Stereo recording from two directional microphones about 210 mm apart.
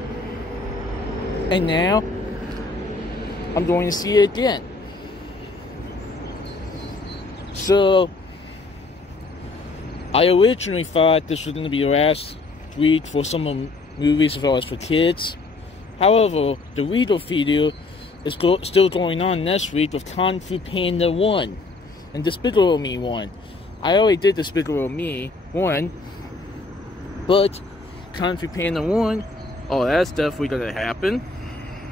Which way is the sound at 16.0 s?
30° left (ahead or behind).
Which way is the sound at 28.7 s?
5° right (ahead or behind).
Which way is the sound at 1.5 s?
20° left (ahead or behind).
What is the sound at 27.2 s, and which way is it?
Speech, 25° left (ahead or behind).